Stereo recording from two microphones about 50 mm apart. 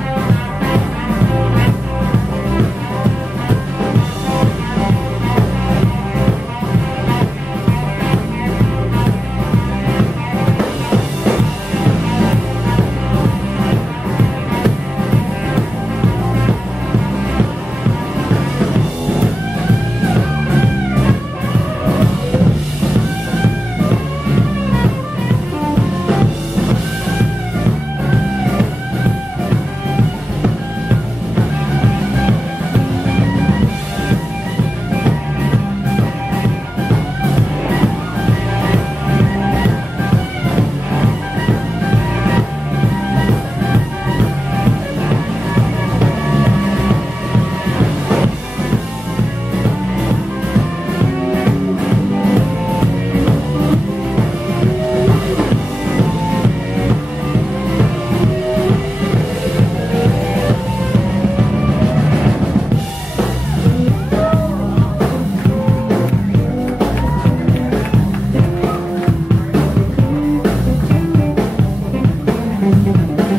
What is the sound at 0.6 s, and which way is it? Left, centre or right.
Music, right.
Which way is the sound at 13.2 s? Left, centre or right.
Centre.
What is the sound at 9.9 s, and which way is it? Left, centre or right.
Music, centre.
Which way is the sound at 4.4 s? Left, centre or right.
Right.